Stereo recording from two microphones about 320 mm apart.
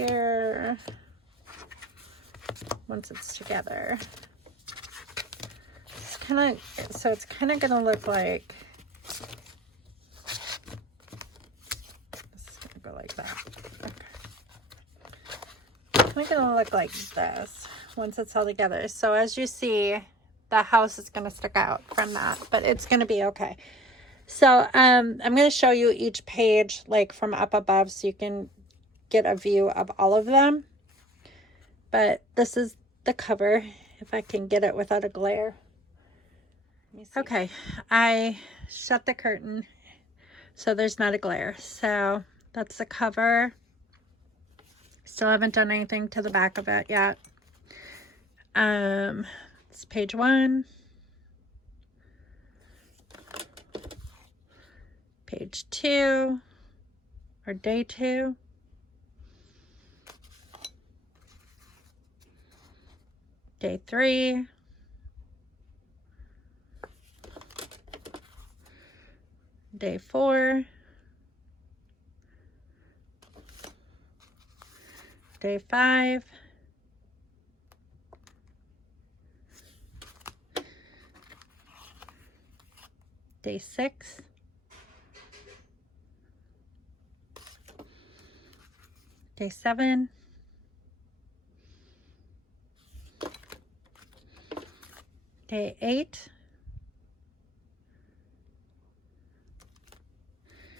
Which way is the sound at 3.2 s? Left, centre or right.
Centre.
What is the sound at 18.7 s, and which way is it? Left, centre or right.
A woman's voice, centre.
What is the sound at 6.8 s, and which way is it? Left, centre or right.
Speech, centre.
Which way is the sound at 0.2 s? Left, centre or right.
Centre.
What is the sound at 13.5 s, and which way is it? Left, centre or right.
Dog, centre.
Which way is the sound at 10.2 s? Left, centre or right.
Centre.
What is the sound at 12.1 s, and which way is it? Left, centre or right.
Scratch, centre.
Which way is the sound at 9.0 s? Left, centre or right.
Centre.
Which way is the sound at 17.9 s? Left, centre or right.
Centre.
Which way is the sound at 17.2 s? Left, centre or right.
Centre.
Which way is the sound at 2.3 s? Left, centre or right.
Centre.